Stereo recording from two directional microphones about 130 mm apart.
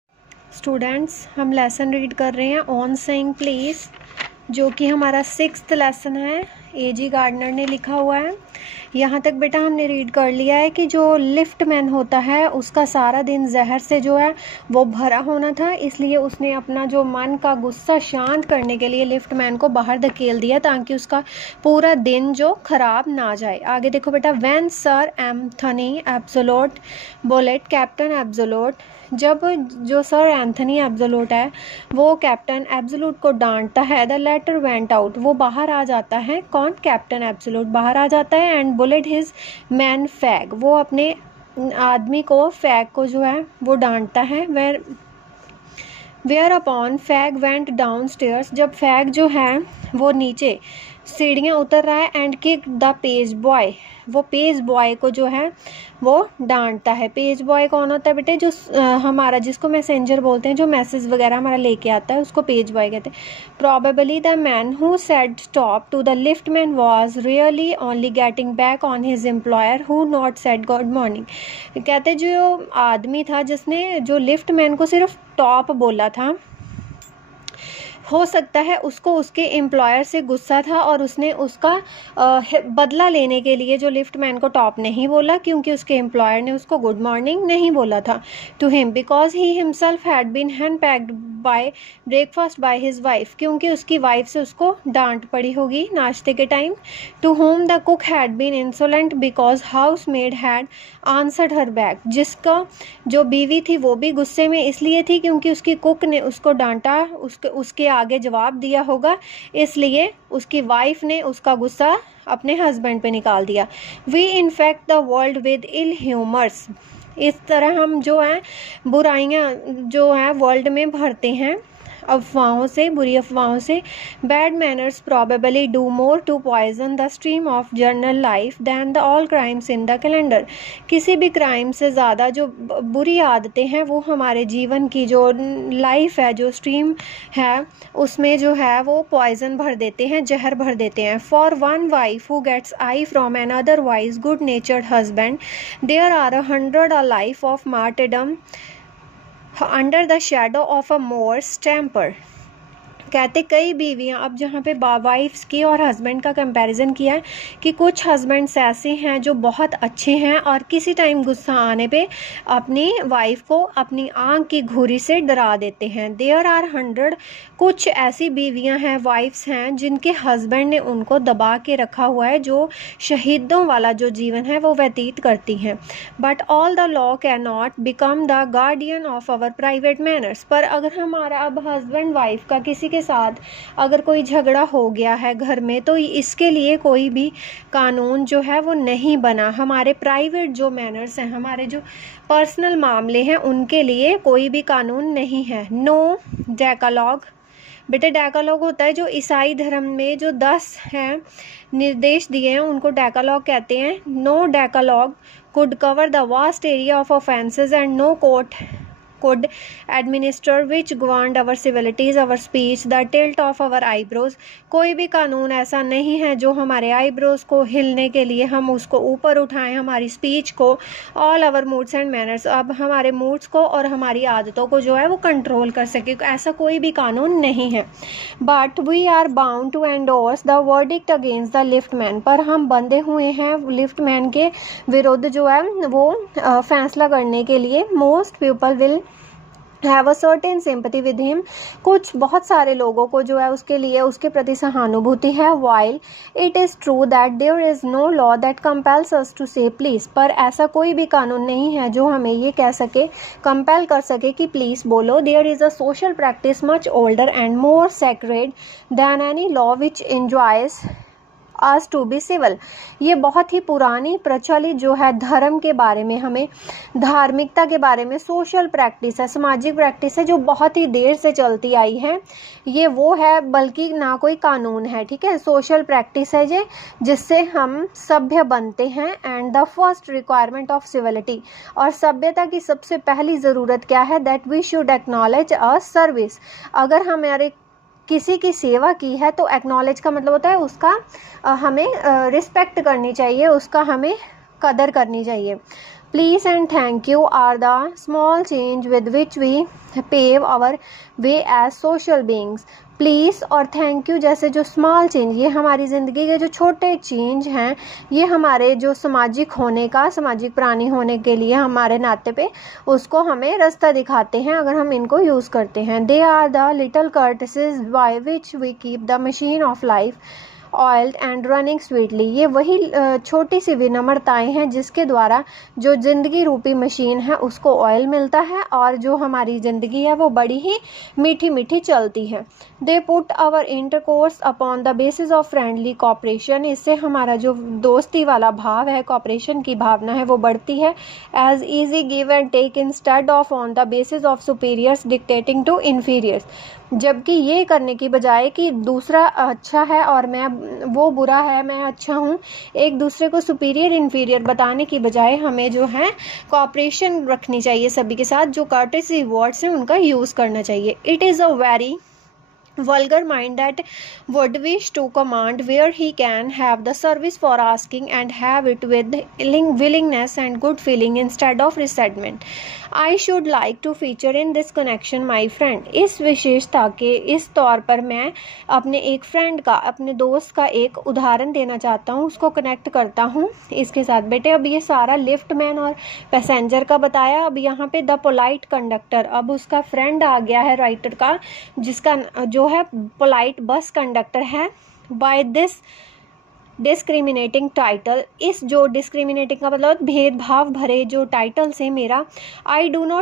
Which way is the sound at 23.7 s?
50° right (ahead or behind).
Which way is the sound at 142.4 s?
60° right (ahead or behind).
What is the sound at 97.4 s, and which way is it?
Speech, 35° right (ahead or behind).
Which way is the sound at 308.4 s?
30° right (ahead or behind).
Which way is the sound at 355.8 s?
45° right (ahead or behind).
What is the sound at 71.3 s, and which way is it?
Speech, 50° right (ahead or behind).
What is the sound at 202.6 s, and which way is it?
A woman's voice, 55° right (ahead or behind).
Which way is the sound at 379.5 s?
40° right (ahead or behind).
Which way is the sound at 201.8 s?
85° right.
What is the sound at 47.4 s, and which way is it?
Speech, 45° right (ahead or behind).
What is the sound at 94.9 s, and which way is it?
A woman's voice, 50° right (ahead or behind).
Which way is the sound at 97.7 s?
50° right (ahead or behind).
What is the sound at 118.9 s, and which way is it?
Speech, 55° right (ahead or behind).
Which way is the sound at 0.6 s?
55° right (ahead or behind).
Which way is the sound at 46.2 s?
50° right (ahead or behind).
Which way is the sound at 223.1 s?
55° right (ahead or behind).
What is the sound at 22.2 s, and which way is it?
A woman's voice, 45° right (ahead or behind).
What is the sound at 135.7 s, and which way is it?
A woman's voice, 60° right (ahead or behind).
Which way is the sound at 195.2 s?
65° right (ahead or behind).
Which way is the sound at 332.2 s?
35° right (ahead or behind).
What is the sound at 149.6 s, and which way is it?
A woman's voice, 60° right (ahead or behind).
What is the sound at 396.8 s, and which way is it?
A woman's voice, 45° right (ahead or behind).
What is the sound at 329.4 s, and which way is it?
A woman's voice, 35° right (ahead or behind).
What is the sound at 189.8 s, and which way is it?
A woman's voice, 65° right (ahead or behind).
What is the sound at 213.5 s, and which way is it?
A woman's voice, 65° right (ahead or behind).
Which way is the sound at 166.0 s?
65° right (ahead or behind).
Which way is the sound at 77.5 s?
50° right (ahead or behind).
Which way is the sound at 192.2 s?
75° right (ahead or behind).